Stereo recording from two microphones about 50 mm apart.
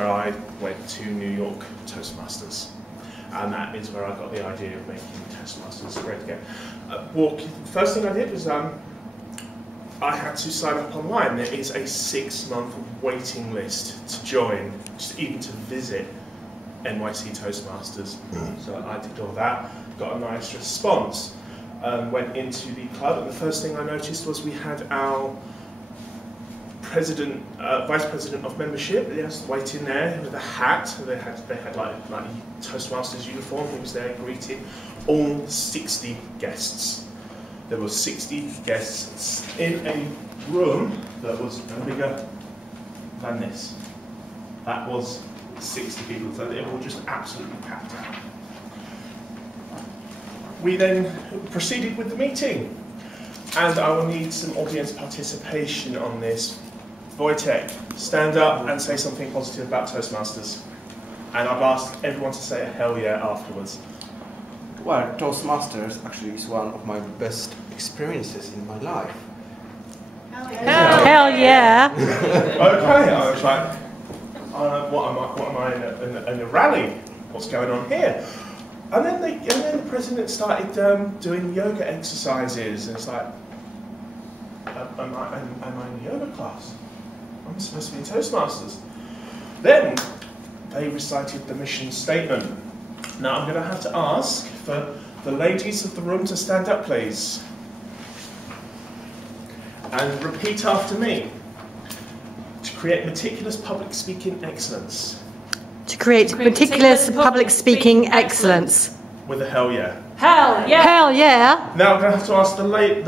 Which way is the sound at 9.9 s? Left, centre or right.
Centre.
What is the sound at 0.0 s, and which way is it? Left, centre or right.
Speech, centre.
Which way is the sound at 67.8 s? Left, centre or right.
Centre.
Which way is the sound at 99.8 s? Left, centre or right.
Centre.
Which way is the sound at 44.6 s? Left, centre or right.
Centre.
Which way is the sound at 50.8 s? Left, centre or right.
Centre.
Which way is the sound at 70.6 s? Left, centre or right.
Right.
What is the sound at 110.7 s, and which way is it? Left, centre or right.
A woman's voice, centre.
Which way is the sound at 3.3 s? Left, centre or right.
Centre.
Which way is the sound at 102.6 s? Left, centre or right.
Centre.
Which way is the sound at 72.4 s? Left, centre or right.
Centre.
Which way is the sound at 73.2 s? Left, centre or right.
Centre.